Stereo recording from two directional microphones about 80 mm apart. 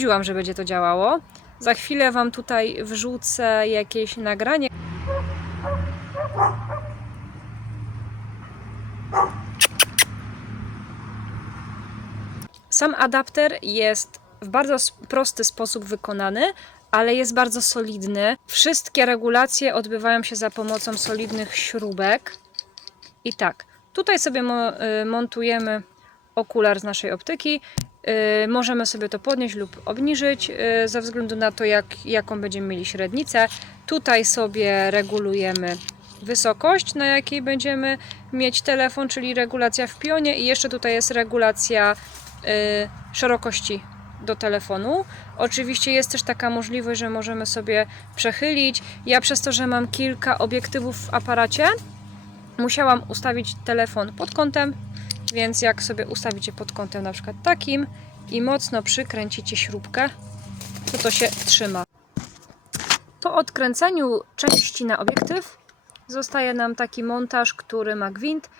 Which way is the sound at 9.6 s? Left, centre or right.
Centre.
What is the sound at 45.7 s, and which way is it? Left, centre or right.
Speech, right.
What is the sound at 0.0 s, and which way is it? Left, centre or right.
Speech, right.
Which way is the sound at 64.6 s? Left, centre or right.
Right.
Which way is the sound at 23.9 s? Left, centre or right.
Right.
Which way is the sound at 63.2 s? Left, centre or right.
Right.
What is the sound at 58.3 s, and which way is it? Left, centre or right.
Speech, right.